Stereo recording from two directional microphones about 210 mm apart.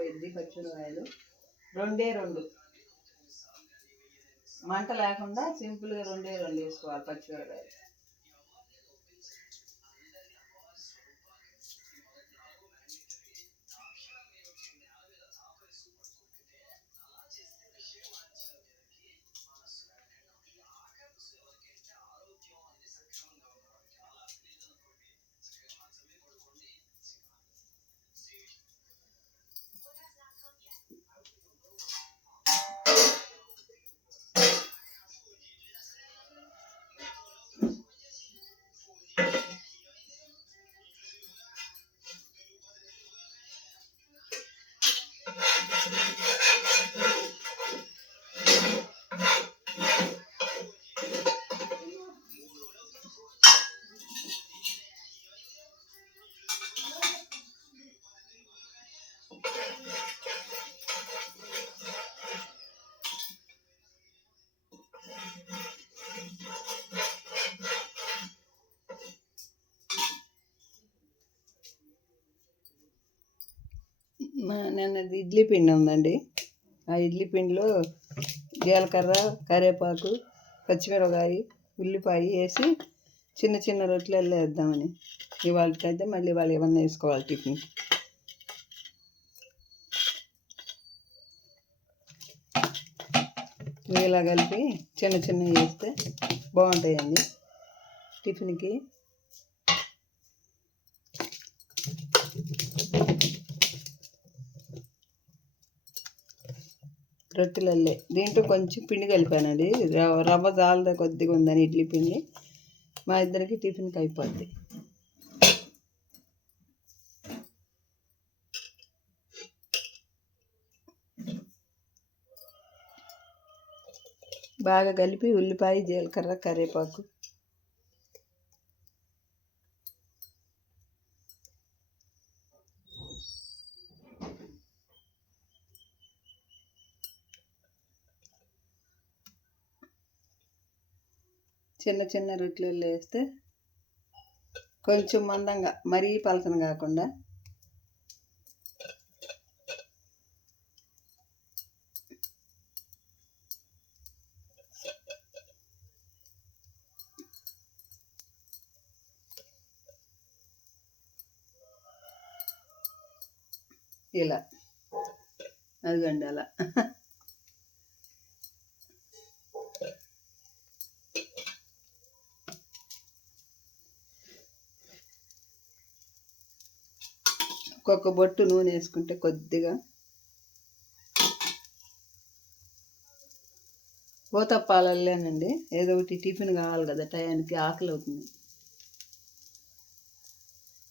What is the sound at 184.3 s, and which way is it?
Speech, 15° left (ahead or behind).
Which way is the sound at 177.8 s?
25° left (ahead or behind).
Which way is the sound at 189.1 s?
15° right (ahead or behind).